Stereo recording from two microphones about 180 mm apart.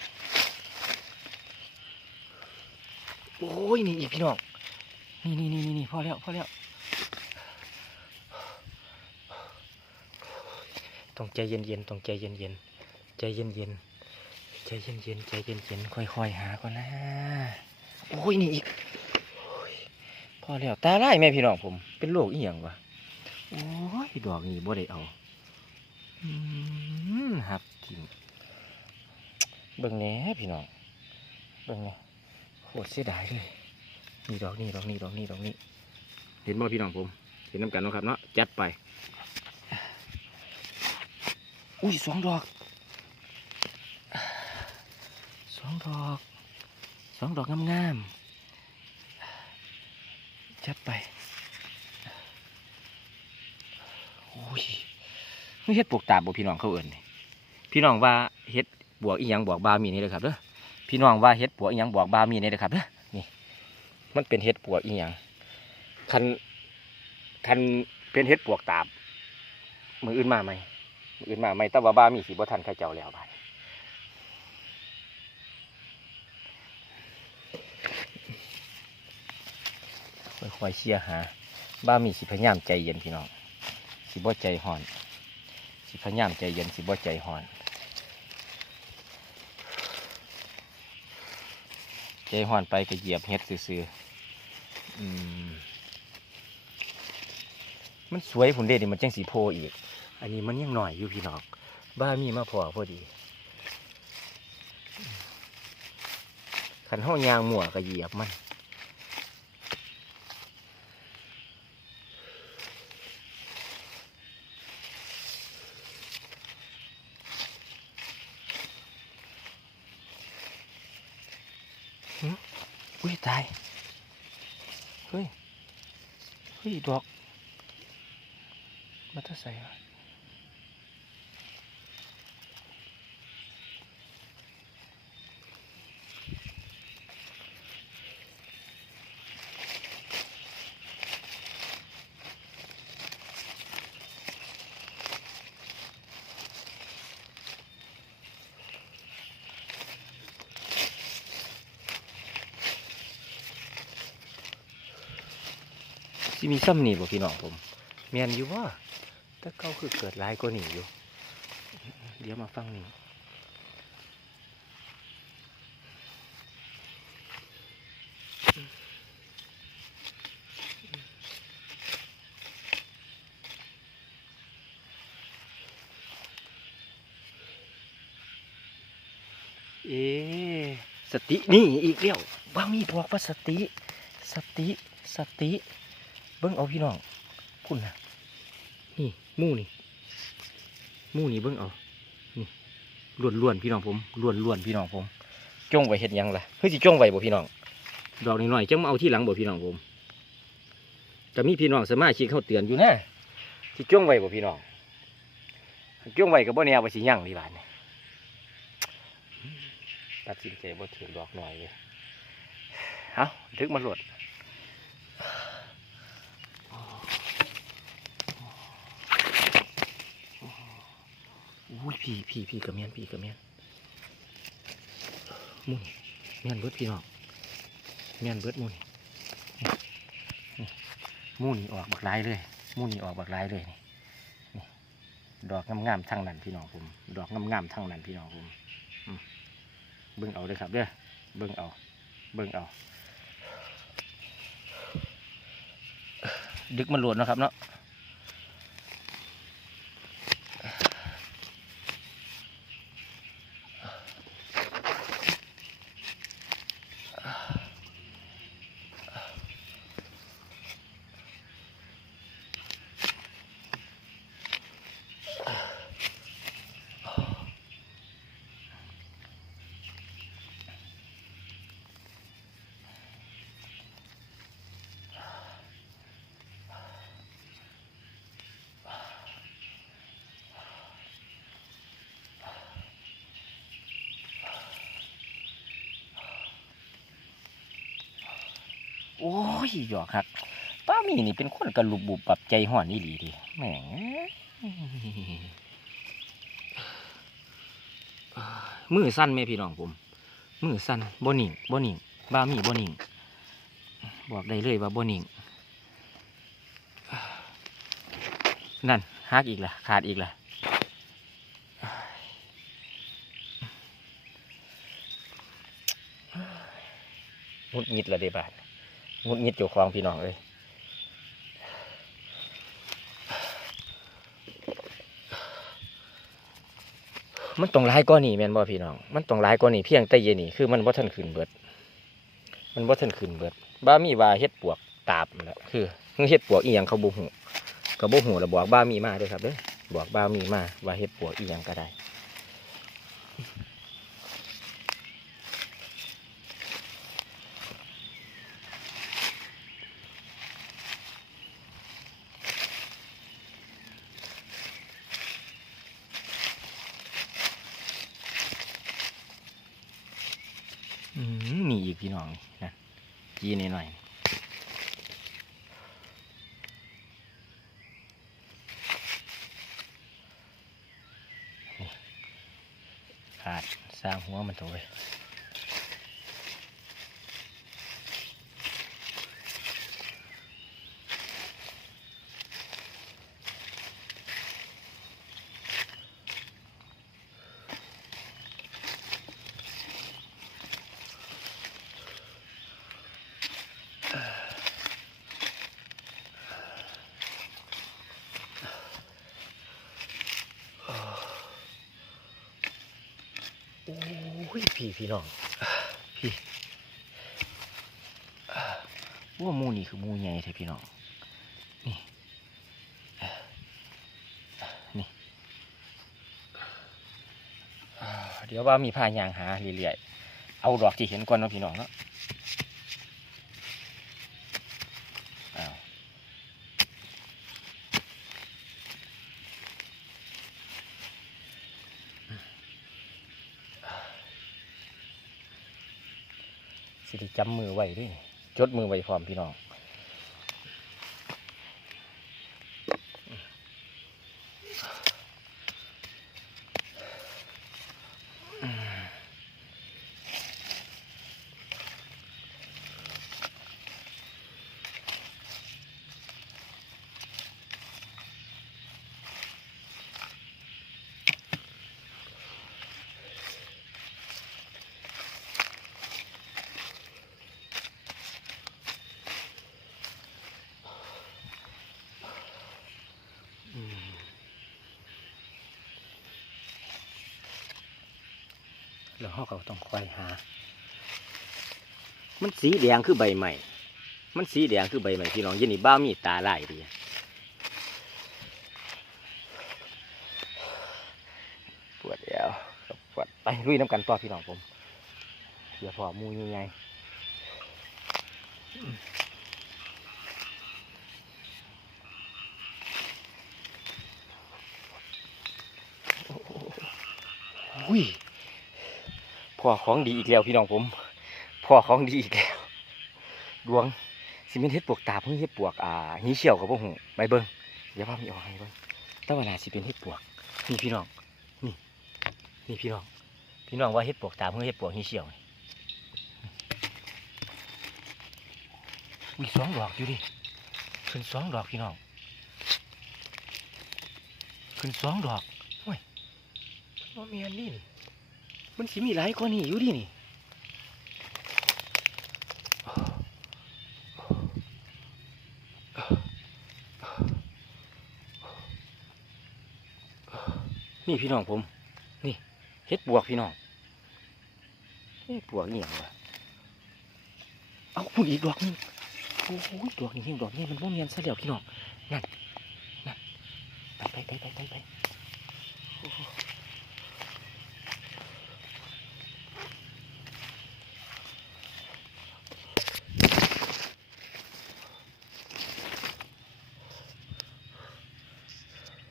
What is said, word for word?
โอ้ยนี่อีกพี่น้องนี่นี่นี่นี่พอแล้วพอแล้วต้องใจเย็นๆต้องใจเย็นๆใจเย็นๆใจเย็นๆใจเย็นๆค่อยๆหาก่อนนะโอ้ยนี่อีกพอแล้วตาไล่แม่พี่น้องผมเป็นโรคอีหยังวะโอ้ยดอกนี่บ่ได้เอาหักจริงเบิ่งแหน่พี่น้องเบิ่งแหน่โคตรเสียดายเลยนี่ดอกนี่ดอกนี่ดอกนี่ดอกนี่เห็นบ่พี่น้องผมเห็นน้ำกันเนาะครับเนาะจัดไปอุ้ยสองดอกสองดอกสองดอกงามๆจัดไปโอ้ยไม่เฮ็ดปลูกตาบบ่พี่น้องเขาเอิ้นพี่น้องว่าเฮ็ดบวกอีหยังบอกบามีนี่เลยครับเด้อพี่น้องว่าเฮ็ดปวกอีหยังบอกบามีนี่เลยครับเด้อนี่มันเป็นเฮ็ดปวกอีหยังคันคันเป็นเฮ็ดปวกตาบมืออื่นมาไหมมืออื่นมาไหมแต่ว่าบามีสิบ่ทันใครเจ้าแล้วบาดค่อยๆเชี่ยหาบามีสิพยายามใจเย็นพี่น้องสิบ่ใจห่อนสิพยายามใจเย็นสิบ่ใจห่อนใจห่อนไปก็เหยียบเฮ็ดซื่อๆอืมมันสวยผุนเด็ดนี่มันจังสีโพอีกอันนี้มันยังหน่อยอยู่พี่น้องบ้ามีมาพอพอดีขันห้องยางหมั่วก็เหยียบมันอุ้ยตายเฮ้ยเฮ้ยดอกมาถ้าใส่ที่มีซ้ำหนีบ่พี่น้องผมเมียนอยู่ว่าถ้าเขาคือเกิดลายก็หนีอยู่เดี๋ยวมาฟังนี่ เอ๊สตินี่อีกแล้วบ้ามีบอกว่าสติสติสติเบิ้งเอาพี่น้องคุณนะนี่มู่นี่มู่นี่เบิ้งเอานี่ล้วนล้วนพี่น้องผมล้วนล้วนพี่น้องผมจ้องไว้เห็ดยังล่ะเฮ้ยสิจ้องไว้บ่พี่น้องดอกน้อยๆจังมาเอาที่หลังบ่พี่น้องผมแต่มีพี่น้องสมาชิกเขาเตือนอยู่นะสิจ้องไว้บ่พี่น้องจ้องไว้กับบ่แนวว่าสิยั่งดีบาดนี่ตัดสินใจบ่ถือดอกหน่อยเลยเอาถึงมันหลดอุ้ยพี่พี่พี่กระเมียนพี่กระเมียนมุ่นเมียนเบิดพี่น้องเมียนเบิดมุ่นนี่มุ่นออกบักลายเลยมุ่นออกบักลายเลยนี่ดอกงามๆทั้งนั้นพี่น้องผมดอกงามๆทั้งนั้นพี่น้องผมเบิ่งเอาเลยครับเด้อเบิ่งเอาเบิ่งเอาดึกมันหลวดนะครับเนาะโอ้ยหยอกครับป้ามีนี่เป็นคนกระลุบบุบปรับใจห่อนนี่ดีดิแม่งมือสั้นไหมพี่น้องผมมือสั้นบ่นิ่งบ่นิ่งบ้ามีบ่นิ่งบอกได้เลยว่าบ่นิ่ง นั่นหักอีกล่ะขาดอีกล่ะงุดงิดละเดบาดงุดงิดเกี่ยวคลองพี่น้องเลยมันต้องร้ายก้อนนี่แม่นบ่พี่น้องมันต้องร้ายก้อนนี่เพียงแต่เย็นนี่คือมันบ่ทันขึ้นเบิดมันบ่ทันขึ้นเบิดบ้ามีว่าเฮ็ดปวกตาบนั่นแหละคือเฮ็ดปวกอีหยังเขาบ่ฮู้ก็บ่ฮู้แล้วบอกบ้ามีมาเด้อครับเด้อบอกบ้ามีมาว่าเฮ็ดปวกอีหยังก็ได้มีอีกพี่น้องนะจีนิดหน่อยขาดสร้างหัวมันโถยโอ้ยพี่พี่น้องพี่ว่ามูนี่คือมูใหญ่แท้พี่น้องนี่นี่เดี๋ยวว่ามีผ้ายางหาเรื่อยๆเอาดอกที่เห็นก่อนนะพี่น้องเนาะสิจำมือไว้ด้วยจดมือไว้พร้อมพี่น้องแล้วเขาก็ต้องคอยหามันสีแดงคือใบใหม่มันสีแดงคือใบใหม่พี่น้องยันนี่บ้ามีตาลายดีปวดเอวปวดไปลุยน้ำกันต่อพี่น้องผมเดี๋ยวพอมูยังไงอุ้ยพ่อของดีอีกแล้วพี่น้องผมพ่อของดีอีกแล้วดวงซีเมนต์เฮ็ดปวกตาเพิ่งเฮ็ดปวกอ่าหีเชี่ยวกับพวกหูใบเบิ้งเดี๋ยวพามีออกให้เบิ้งแต่ว่าน่าสิเป็นเฮ็ดปวกนี่พี่น้องนี่นี่พี่น้องพี่น้องว่าเฮ็ดปวกตาเพิ่งเฮ็ดปวกหีเชี่ยวมีสองดอกอยู่ดิขึ้นสองดอกพี่น้องขึ้นสองดอกโอ้ยว่าเมียนนี่มันสิมีหลายกว่านี้อยู่ดินี่นี่พี่น้องผมนี่เฮ็ดปวกพี่น้องเฮ็ดปวกเงี้ยวะเอาพูดอีกดอกนึงโอ้ยดอกนี้ดอกนี้มันบ่เมียนซะแล้วพี่น้องนั่นนั่นไปไปไปไปไป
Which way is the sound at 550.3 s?
5° left (ahead or behind).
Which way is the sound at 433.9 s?
10° left (ahead or behind).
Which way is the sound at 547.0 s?
Centre (ahead or behind).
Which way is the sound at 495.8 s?
Centre (ahead or behind).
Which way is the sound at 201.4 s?
10° left (ahead or behind).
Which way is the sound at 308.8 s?
10° left (ahead or behind).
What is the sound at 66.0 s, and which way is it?
Speech, 25° left (ahead or behind).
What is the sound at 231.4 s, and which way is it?
Speech, 5° right (ahead or behind).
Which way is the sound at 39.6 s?
20° left (ahead or behind).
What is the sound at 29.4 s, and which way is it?
Speech, 15° left (ahead or behind).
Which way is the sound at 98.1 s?
10° left (ahead or behind).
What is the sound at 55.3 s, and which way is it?
Speech, 5° left (ahead or behind).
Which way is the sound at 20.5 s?
Centre (ahead or behind).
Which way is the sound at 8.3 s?
5° left (ahead or behind).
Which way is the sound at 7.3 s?
10° left (ahead or behind).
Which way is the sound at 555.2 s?
15° left (ahead or behind).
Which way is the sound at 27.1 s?
15° left (ahead or behind).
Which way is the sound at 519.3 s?
40° left (ahead or behind).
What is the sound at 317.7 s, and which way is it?
Speech, 20° left (ahead or behind).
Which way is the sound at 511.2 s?
5° left (ahead or behind).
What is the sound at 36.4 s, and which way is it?
Speech, 25° left (ahead or behind).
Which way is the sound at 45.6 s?
10° left (ahead or behind).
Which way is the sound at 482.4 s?
25° left (ahead or behind).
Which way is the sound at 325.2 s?
Centre (ahead or behind).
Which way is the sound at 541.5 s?
5° left (ahead or behind).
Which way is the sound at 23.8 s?
15° left (ahead or behind).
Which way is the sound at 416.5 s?
15° left (ahead or behind).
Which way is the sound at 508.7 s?
10° left (ahead or behind).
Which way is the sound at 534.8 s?
Centre (ahead or behind).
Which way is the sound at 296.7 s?
5° left (ahead or behind).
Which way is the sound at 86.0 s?
5° left (ahead or behind).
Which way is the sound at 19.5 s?
15° left (ahead or behind).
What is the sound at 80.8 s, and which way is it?
Speech, 20° left (ahead or behind).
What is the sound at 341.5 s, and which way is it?
Speech, 15° left (ahead or behind).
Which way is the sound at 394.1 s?
10° left (ahead or behind).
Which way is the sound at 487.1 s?
15° right (ahead or behind).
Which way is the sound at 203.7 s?
10° right (ahead or behind).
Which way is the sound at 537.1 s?
5° left (ahead or behind).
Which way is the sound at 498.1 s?
5° right (ahead or behind).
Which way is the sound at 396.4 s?
20° left (ahead or behind).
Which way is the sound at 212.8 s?
10° right (ahead or behind).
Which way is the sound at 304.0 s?
10° left (ahead or behind).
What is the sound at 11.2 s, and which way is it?
Speech, centre (ahead or behind).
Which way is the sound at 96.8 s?
30° right (ahead or behind).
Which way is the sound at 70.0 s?
10° right (ahead or behind).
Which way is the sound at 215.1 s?
15° left (ahead or behind).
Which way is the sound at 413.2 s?
5° left (ahead or behind).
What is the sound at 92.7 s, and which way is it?
Speech, 10° left (ahead or behind).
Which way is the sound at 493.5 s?
10° right (ahead or behind).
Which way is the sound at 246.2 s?
Centre (ahead or behind).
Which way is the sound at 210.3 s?
15° right (ahead or behind).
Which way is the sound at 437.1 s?
20° left (ahead or behind).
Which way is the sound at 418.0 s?
5° left (ahead or behind).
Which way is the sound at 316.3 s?
5° left (ahead or behind).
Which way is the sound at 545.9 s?
Centre (ahead or behind).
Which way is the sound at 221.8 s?
15° left (ahead or behind).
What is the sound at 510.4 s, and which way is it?
Speech, 40° left (ahead or behind).